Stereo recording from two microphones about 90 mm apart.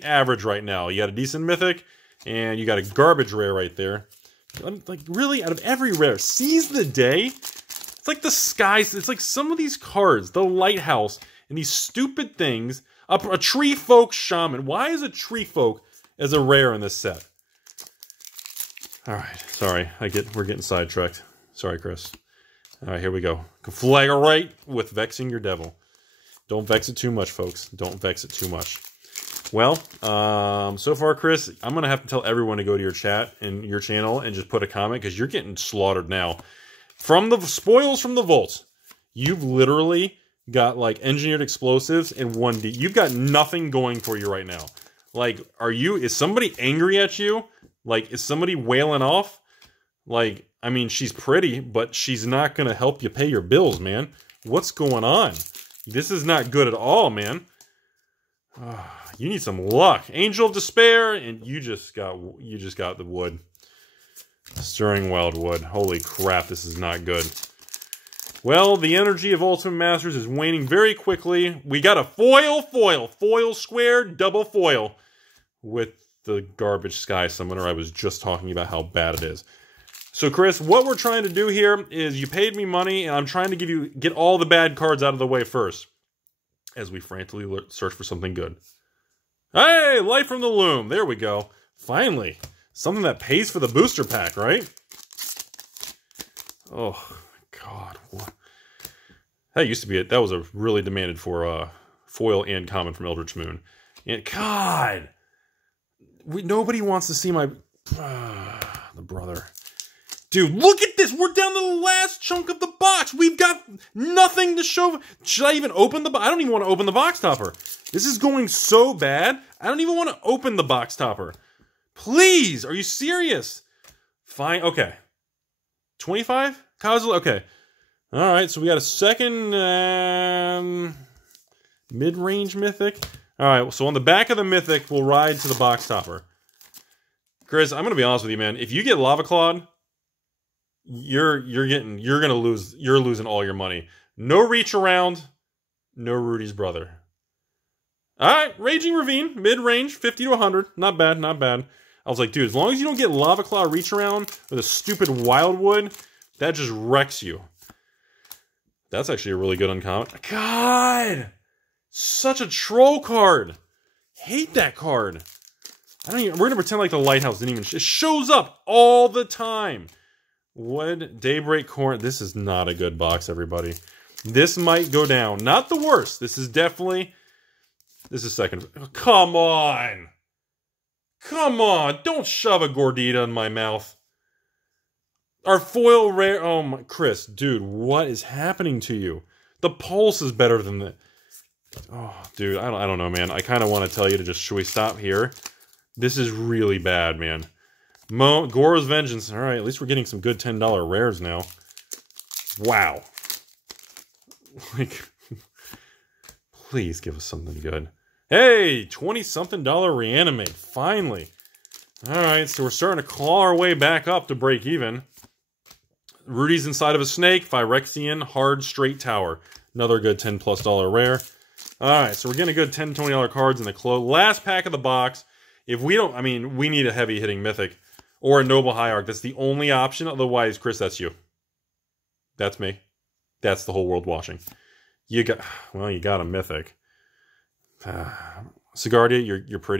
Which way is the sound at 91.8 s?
65° right (ahead or behind).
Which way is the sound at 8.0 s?
10° right (ahead or behind).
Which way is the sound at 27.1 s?
45° right (ahead or behind).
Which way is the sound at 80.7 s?
45° right (ahead or behind).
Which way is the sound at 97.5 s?
5° left (ahead or behind).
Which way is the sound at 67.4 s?
35° right (ahead or behind).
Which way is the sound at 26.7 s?
60° right (ahead or behind).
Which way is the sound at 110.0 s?
25° right (ahead or behind).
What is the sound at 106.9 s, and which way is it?
Speech, 30° right (ahead or behind).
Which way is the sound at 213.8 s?
Centre (ahead or behind).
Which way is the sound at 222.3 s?
35° right (ahead or behind).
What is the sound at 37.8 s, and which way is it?
Speech, 55° right (ahead or behind).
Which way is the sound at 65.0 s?
20° right (ahead or behind).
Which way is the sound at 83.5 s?
20° left (ahead or behind).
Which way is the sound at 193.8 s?
40° right (ahead or behind).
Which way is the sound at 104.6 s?
25° left (ahead or behind).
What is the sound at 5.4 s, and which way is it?
Speech, 35° right (ahead or behind).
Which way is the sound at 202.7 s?
35° right (ahead or behind).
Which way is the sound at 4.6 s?
60° right (ahead or behind).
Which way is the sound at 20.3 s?
40° left (ahead or behind).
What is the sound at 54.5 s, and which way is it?
Speech, 40° right (ahead or behind).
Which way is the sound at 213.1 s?
25° right (ahead or behind).